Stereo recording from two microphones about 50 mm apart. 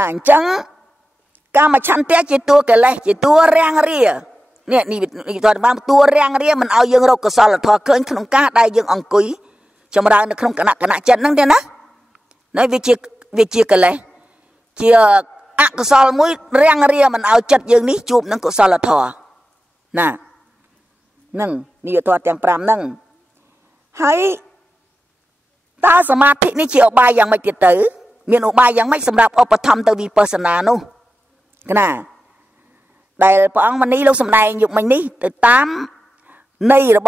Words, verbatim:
anh chẳng ca mà chăn té chỉ tua cái này chỉ tua rang ria nè nị toàn mang tua rang ria mình ao dương rau cờ sò là thò cơn không cá đây dương ông cúi cho mà ra nó không cả nặng cả nặng chân năng thế đó nói vì chia vì chia cái này chia à cờ sò mũi rang ria mình ao chật dương ní chụp năng cờ sò là thò nè nâng nị thò tiền pram nâng hay taสมาธินี่เชี่ยวใบยังไม่ติดตื้อมีอุบายยังไม่สำหรับอุปธรรมตัววิปัสสนาโน่ขนาดแต่พระองค์วันนี้เราสมัยยุคมันนี้แต่ตามในระบบ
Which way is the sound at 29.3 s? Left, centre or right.
Centre.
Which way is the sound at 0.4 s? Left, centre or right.
Centre.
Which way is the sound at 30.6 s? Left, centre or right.
Centre.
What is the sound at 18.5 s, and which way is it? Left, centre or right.
Speech, centre.